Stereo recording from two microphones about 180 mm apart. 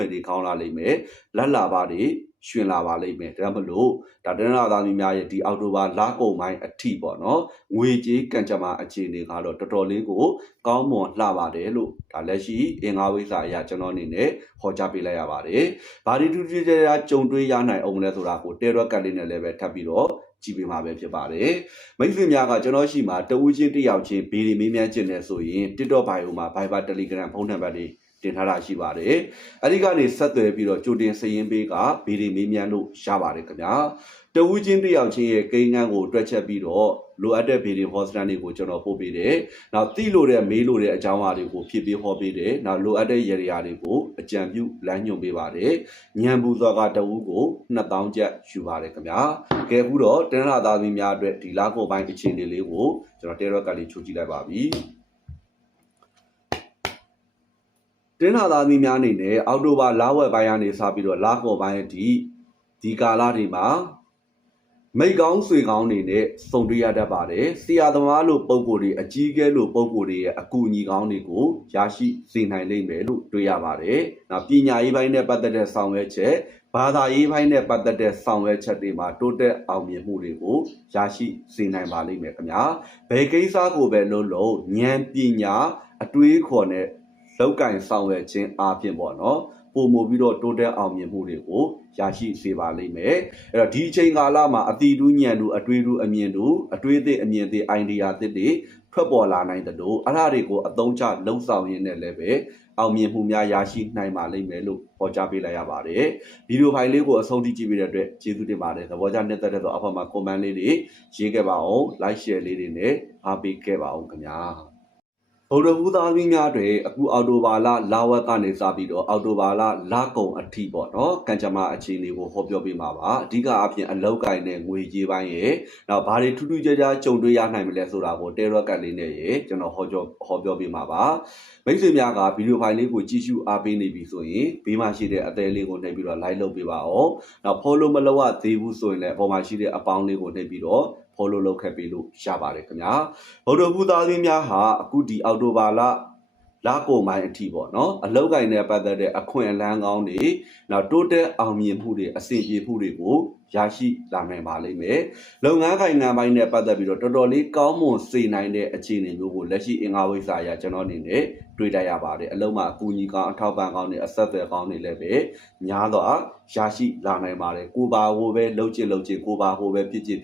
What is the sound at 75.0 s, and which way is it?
Speech, 15° left (ahead or behind).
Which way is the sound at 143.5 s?
Centre (ahead or behind).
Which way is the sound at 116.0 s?
Centre (ahead or behind).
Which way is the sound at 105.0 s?
5° left (ahead or behind).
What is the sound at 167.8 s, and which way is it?
A man's voice, 5° left (ahead or behind).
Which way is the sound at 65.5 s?
5° left (ahead or behind).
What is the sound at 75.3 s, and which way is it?
Speech, 5° left (ahead or behind).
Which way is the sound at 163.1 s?
5° left (ahead or behind).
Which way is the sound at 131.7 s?
5° left (ahead or behind).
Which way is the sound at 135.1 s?
30° right (ahead or behind).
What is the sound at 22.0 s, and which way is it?
Speech, 5° left (ahead or behind).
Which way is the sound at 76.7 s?
Centre (ahead or behind).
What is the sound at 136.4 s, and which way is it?
Speech, centre (ahead or behind).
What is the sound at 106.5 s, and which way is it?
Speech, 5° left (ahead or behind).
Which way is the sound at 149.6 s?
5° left (ahead or behind).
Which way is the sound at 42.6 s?
5° left (ahead or behind).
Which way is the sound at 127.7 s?
5° left (ahead or behind).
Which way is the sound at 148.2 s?
5° left (ahead or behind).